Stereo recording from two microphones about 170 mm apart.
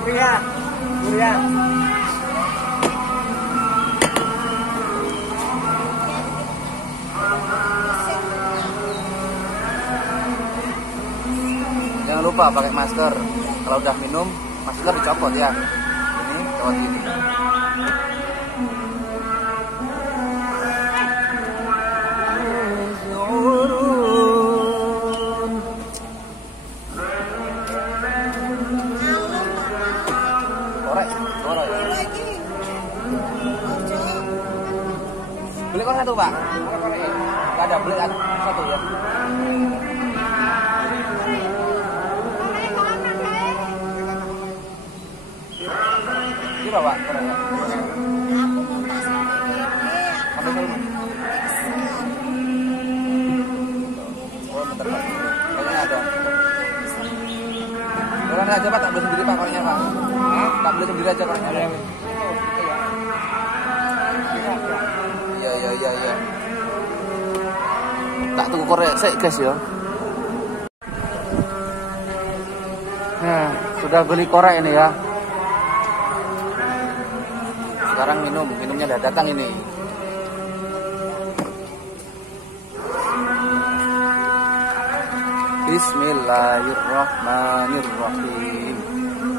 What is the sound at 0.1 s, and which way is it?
Speech, 15° left (ahead or behind).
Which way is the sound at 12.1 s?
15° right (ahead or behind).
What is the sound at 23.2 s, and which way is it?
Humming, 20° right (ahead or behind).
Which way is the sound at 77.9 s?
15° right (ahead or behind).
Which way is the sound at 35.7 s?
10° right (ahead or behind).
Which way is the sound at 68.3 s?
20° right (ahead or behind).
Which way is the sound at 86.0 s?
15° right (ahead or behind).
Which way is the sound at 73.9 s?
15° right (ahead or behind).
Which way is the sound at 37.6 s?
15° right (ahead or behind).